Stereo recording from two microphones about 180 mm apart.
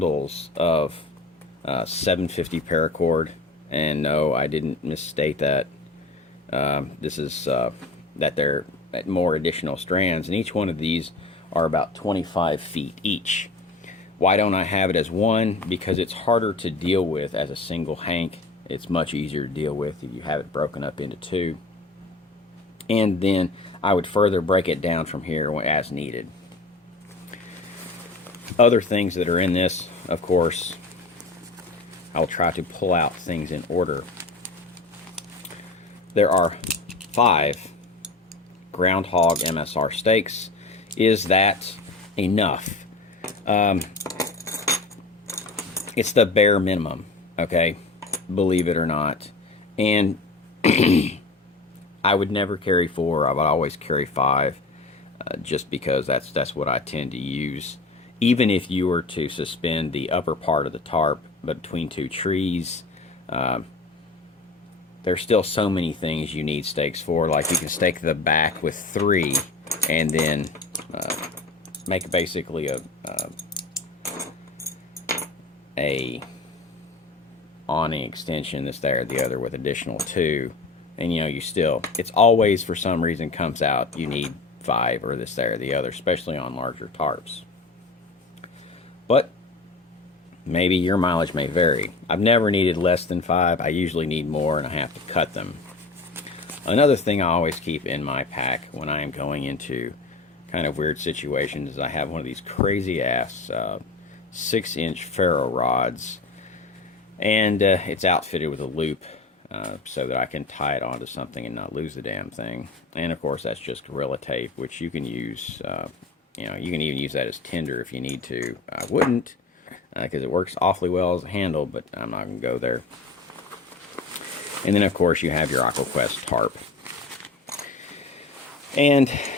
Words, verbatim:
of uh, seven fifty paracord, and no, I didn't misstate that. Um, this is uh, that they're at more additional strands, and each one of these are about twenty-five feet each. Why don't I have it as one? Because it's harder to deal with as a single hank. It's much easier to deal with if you have it broken up into two. And then I would further break it down from here as needed. Other things that are in this, of course, I'll try to pull out things in order. There are five Groundhog M S R stakes. Is that enough? Um, it's the bare minimum, okay? Believe it or not. And I would never carry four. I would always carry five, uh, just because that's that's what I tend to use. Even if you were to suspend the upper part of the tarp between two trees, uh, there's still so many things you need stakes for. Like you can stake the back with three, and then uh, make basically a uh, a awning extension that's there, the other with additional two, and you know, you still, it's always for some reason comes out you need five or this there or the other, especially on larger tarps. But maybe your mileage may vary. I've never needed less than five. I usually need more, and I have to cut them. Another thing I always keep in my pack when I am going into kind of weird situations is I have one of these crazy ass uh, six inch ferro rods, and uh, it's outfitted with a loop uh, so that I can tie it onto something and not lose the damn thing. And of course that's just Gorilla Tape, which you can use, uh, you know, you can even use that as tinder if you need to. I wouldn't, because uh, it works awfully well as a handle, but I'm not going to go there. And then of course you have your AquaQuest tarp. And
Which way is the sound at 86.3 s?
30° left (ahead or behind).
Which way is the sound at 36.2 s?
35° left (ahead or behind).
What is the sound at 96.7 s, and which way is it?
Speech, 35° left (ahead or behind).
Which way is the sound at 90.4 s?
35° left (ahead or behind).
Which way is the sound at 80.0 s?
45° left (ahead or behind).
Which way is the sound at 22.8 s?
35° left (ahead or behind).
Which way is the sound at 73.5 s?
25° left (ahead or behind).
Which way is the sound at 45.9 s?
40° left (ahead or behind).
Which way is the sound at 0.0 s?
35° left (ahead or behind).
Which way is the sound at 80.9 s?
35° left (ahead or behind).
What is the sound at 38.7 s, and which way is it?
Speech, 35° left (ahead or behind).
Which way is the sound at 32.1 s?
45° left (ahead or behind).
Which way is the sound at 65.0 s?
30° left (ahead or behind).